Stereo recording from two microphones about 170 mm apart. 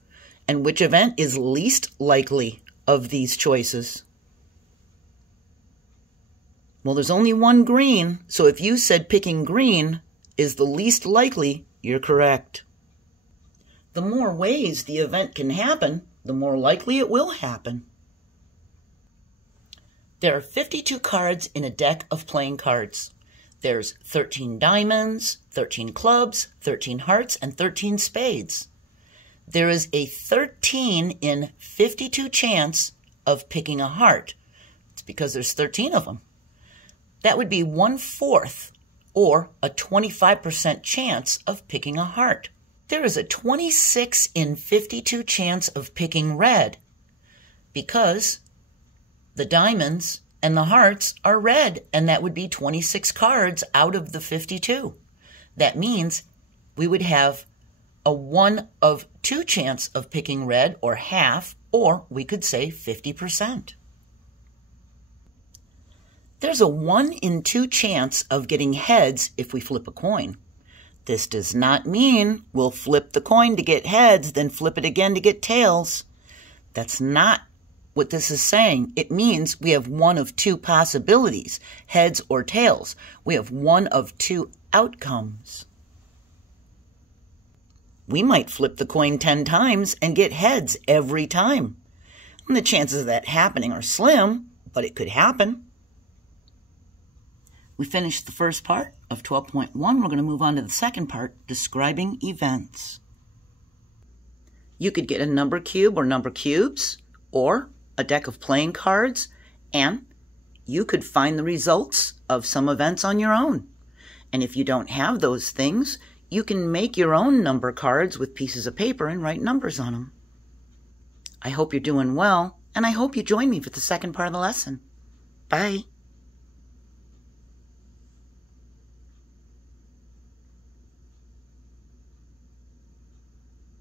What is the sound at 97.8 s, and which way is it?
Speech, 45° right (ahead or behind).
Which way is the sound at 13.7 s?
55° right (ahead or behind).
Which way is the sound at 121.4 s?
10° right (ahead or behind).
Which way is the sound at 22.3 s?
40° right (ahead or behind).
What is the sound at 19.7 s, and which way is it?
Speech, 45° right (ahead or behind).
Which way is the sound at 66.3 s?
50° right (ahead or behind).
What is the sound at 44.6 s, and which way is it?
Speech, 55° right (ahead or behind).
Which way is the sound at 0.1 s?
55° right (ahead or behind).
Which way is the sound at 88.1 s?
40° right (ahead or behind).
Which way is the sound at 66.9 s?
50° right (ahead or behind).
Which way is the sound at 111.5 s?
10° right (ahead or behind).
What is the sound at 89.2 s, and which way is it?
Speech, 50° right (ahead or behind).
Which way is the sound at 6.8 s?
55° right (ahead or behind).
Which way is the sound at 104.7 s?
10° right (ahead or behind).